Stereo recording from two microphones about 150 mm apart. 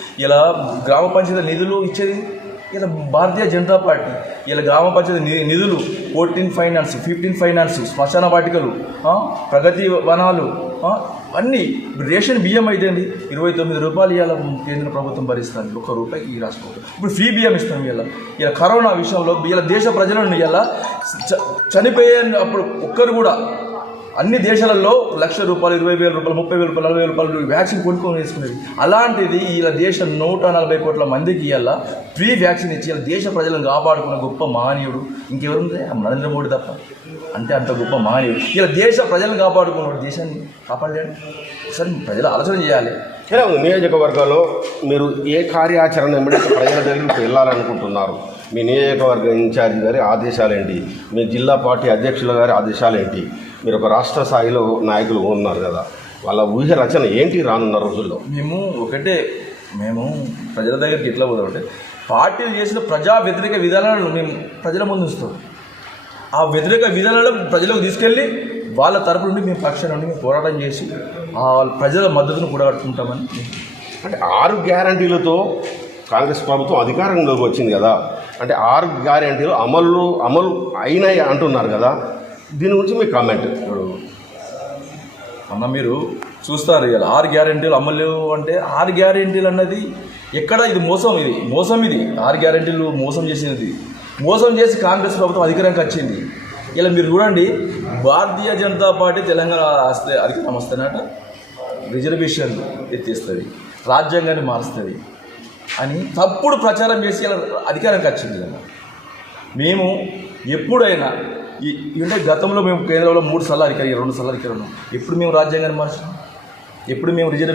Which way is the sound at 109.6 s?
25° left (ahead or behind).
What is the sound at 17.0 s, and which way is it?
A man's voice, 20° left (ahead or behind).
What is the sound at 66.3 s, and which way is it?
A man's voice, 20° left (ahead or behind).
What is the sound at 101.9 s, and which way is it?
Speech, 25° left (ahead or behind).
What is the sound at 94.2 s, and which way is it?
Speech, 20° left (ahead or behind).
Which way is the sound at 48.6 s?
10° right (ahead or behind).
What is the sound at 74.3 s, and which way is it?
A man's voice, 15° right (ahead or behind).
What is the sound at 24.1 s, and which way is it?
A man's voice, 20° left (ahead or behind).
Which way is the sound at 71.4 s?
20° left (ahead or behind).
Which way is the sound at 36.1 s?
20° left (ahead or behind).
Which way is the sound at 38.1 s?
20° left (ahead or behind).